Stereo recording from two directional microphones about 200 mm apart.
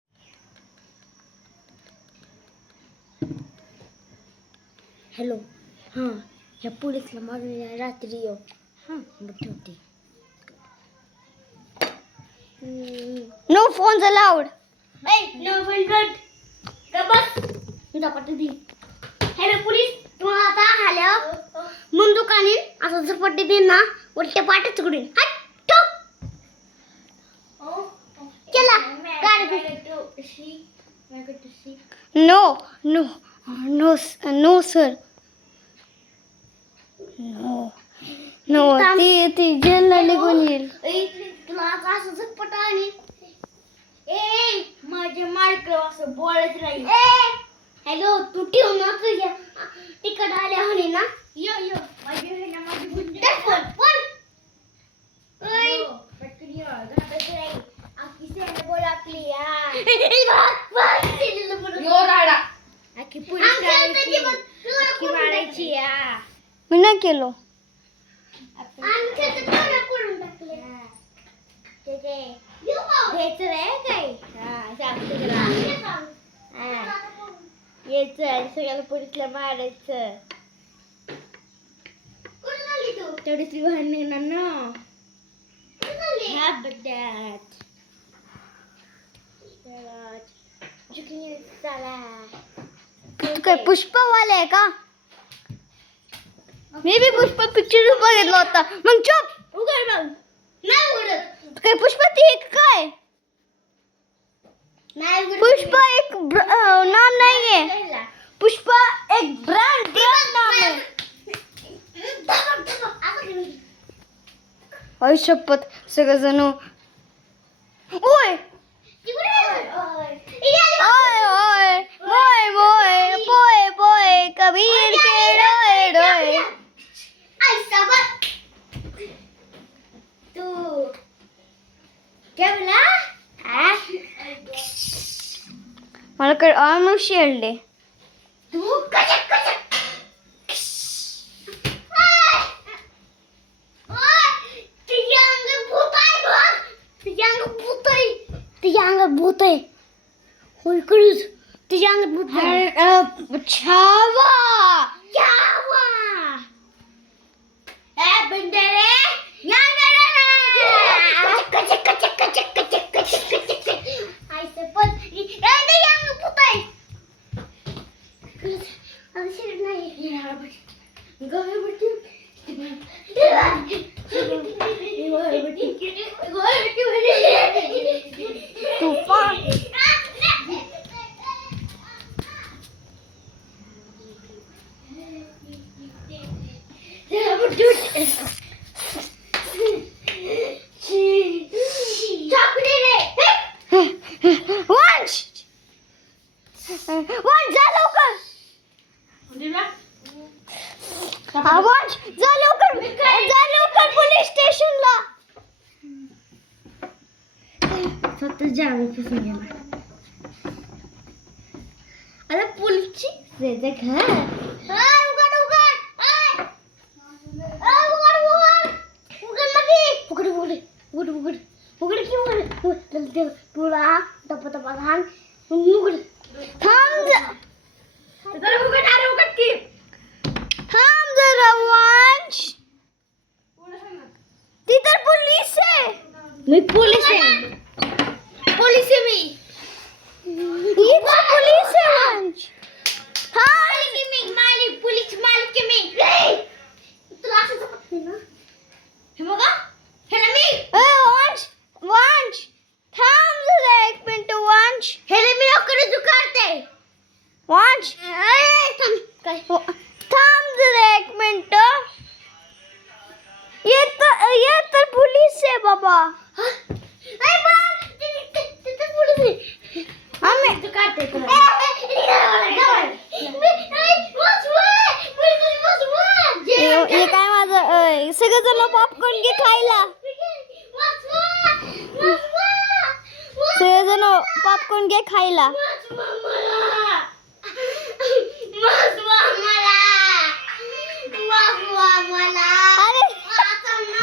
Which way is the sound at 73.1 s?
35° right (ahead or behind).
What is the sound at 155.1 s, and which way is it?
Babbling, 35° right (ahead or behind).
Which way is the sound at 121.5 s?
5° right (ahead or behind).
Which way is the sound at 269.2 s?
10° left (ahead or behind).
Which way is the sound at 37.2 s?
10° left (ahead or behind).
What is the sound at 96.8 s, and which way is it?
Speech, 30° right (ahead or behind).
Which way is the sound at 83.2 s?
50° right (ahead or behind).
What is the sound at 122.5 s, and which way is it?
Child singing, 5° right (ahead or behind).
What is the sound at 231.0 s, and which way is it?
Child singing, 10° right (ahead or behind).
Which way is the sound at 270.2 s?
15° right (ahead or behind).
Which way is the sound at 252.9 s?
20° right (ahead or behind).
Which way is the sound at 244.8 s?
40° right (ahead or behind).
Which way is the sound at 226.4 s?
30° right (ahead or behind).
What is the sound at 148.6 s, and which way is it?
A child's voice, 20° left (ahead or behind).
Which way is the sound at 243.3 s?
Centre (ahead or behind).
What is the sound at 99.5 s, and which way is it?
Speech, 20° right (ahead or behind).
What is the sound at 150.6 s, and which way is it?
Speech, 15° right (ahead or behind).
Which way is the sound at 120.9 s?
15° left (ahead or behind).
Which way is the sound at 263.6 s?
5° left (ahead or behind).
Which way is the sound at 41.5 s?
10° right (ahead or behind).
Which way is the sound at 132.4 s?
20° right (ahead or behind).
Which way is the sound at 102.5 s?
15° right (ahead or behind).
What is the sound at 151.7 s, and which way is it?
A child's voice, 35° right (ahead or behind).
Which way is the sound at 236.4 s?
35° right (ahead or behind).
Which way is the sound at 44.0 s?
20° right (ahead or behind).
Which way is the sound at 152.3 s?
5° right (ahead or behind).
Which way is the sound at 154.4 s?
20° right (ahead or behind).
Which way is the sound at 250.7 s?
15° right (ahead or behind).